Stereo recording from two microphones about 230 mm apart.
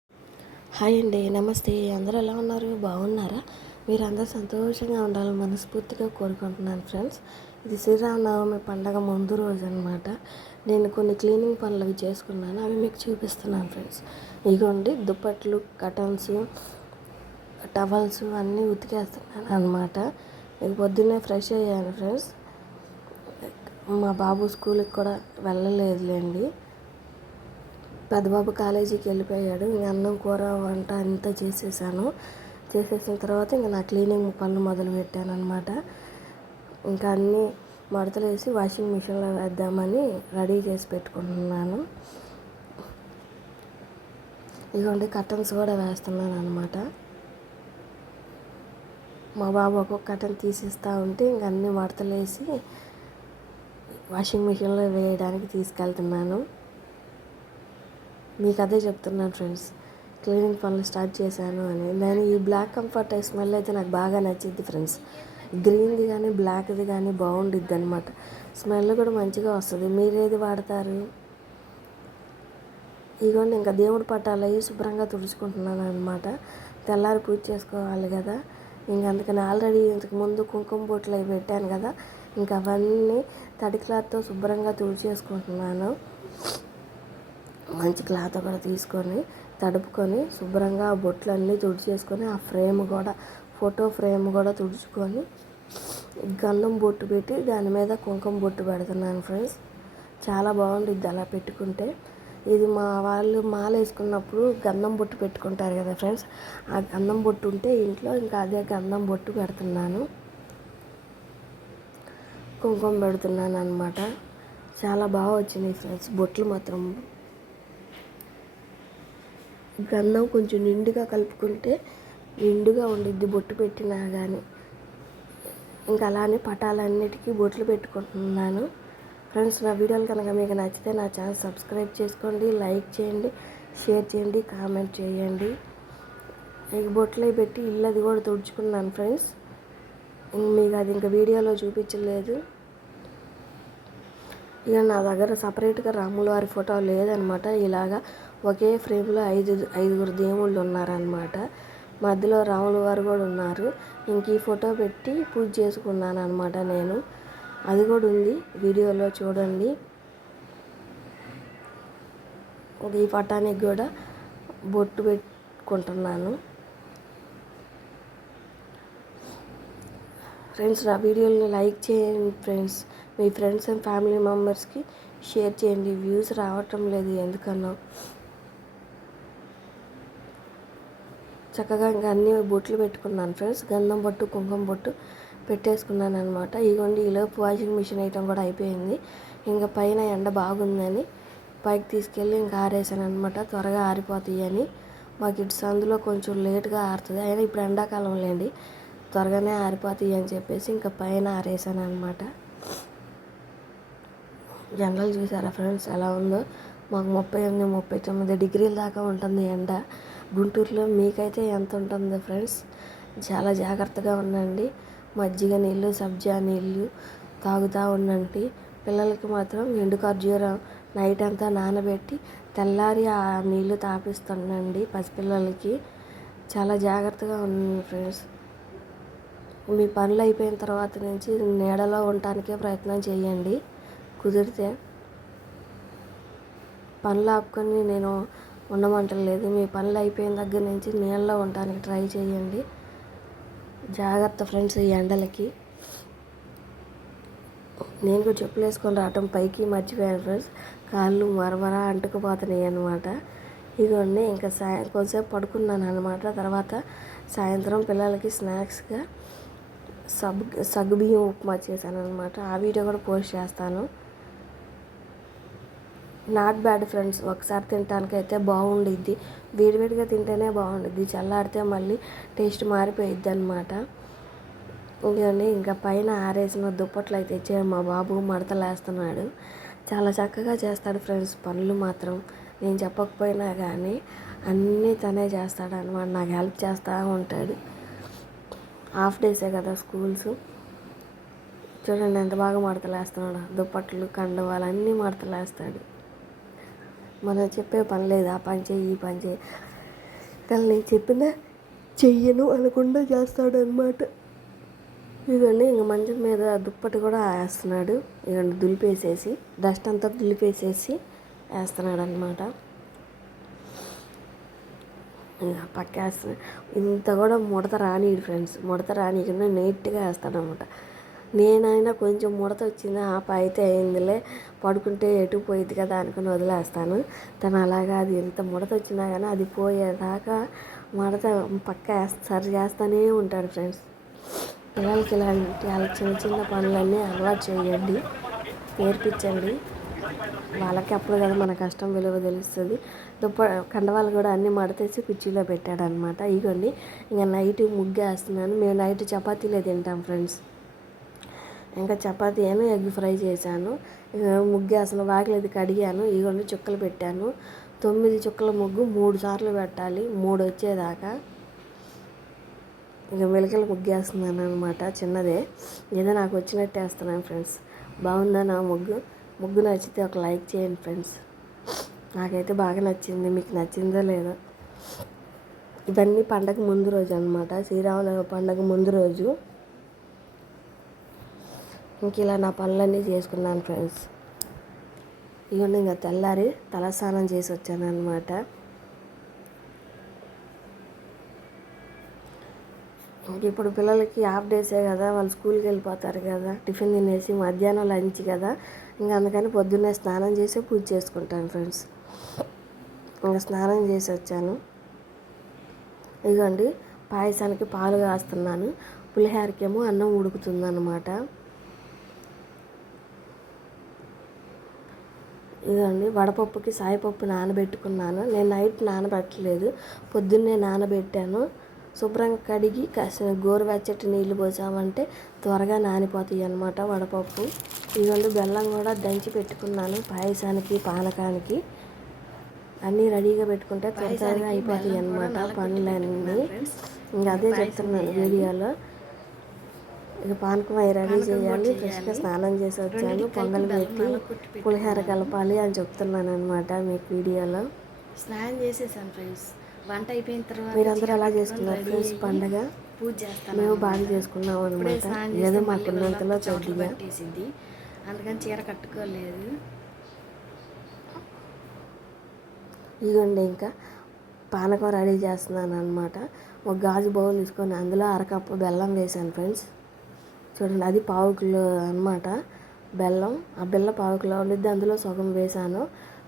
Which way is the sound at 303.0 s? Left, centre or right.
Centre.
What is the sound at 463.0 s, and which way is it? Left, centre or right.
A woman's voice, centre.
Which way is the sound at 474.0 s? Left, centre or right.
Centre.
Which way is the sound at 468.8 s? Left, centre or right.
Centre.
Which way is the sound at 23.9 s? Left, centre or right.
Centre.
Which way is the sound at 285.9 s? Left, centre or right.
Centre.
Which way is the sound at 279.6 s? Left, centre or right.
Centre.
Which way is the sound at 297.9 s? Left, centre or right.
Centre.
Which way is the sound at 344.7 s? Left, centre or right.
Centre.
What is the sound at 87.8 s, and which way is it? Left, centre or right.
Speech, centre.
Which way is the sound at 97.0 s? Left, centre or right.
Centre.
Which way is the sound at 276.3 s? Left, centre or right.
Centre.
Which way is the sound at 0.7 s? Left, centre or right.
Right.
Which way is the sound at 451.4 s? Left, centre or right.
Centre.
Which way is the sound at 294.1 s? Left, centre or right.
Centre.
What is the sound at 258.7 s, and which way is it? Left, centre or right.
A woman's voice, centre.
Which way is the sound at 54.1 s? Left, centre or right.
Centre.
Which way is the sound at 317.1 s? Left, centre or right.
Centre.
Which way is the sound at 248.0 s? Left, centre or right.
Centre.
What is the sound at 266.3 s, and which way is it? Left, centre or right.
A woman's voice, centre.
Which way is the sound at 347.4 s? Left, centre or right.
Centre.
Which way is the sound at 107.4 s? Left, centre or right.
Centre.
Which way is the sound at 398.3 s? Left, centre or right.
Centre.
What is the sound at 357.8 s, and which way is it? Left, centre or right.
A woman's voice, centre.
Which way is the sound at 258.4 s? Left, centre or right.
Centre.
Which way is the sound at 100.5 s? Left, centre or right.
Centre.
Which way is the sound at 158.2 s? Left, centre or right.
Centre.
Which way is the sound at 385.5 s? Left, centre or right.
Centre.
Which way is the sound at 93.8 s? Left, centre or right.
Centre.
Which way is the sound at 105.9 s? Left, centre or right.
Centre.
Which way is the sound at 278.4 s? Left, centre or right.
Centre.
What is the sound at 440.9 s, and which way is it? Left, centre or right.
A woman's voice, centre.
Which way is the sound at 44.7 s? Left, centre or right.
Centre.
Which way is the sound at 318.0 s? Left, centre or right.
Centre.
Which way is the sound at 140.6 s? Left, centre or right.
Centre.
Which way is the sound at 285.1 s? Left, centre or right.
Centre.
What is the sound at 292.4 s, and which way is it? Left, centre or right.
A woman's voice, centre.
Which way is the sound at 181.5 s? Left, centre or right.
Centre.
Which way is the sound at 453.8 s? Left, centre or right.
Centre.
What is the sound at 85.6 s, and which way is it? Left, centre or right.
Speech, centre.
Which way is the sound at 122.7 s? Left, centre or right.
Centre.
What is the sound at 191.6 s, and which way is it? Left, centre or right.
A woman's voice, centre.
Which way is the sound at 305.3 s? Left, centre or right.
Centre.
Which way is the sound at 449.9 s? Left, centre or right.
Centre.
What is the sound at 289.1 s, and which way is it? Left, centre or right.
A woman's voice, centre.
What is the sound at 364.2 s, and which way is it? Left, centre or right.
A woman's voice, centre.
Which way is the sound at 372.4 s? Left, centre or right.
Centre.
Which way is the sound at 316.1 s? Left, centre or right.
Centre.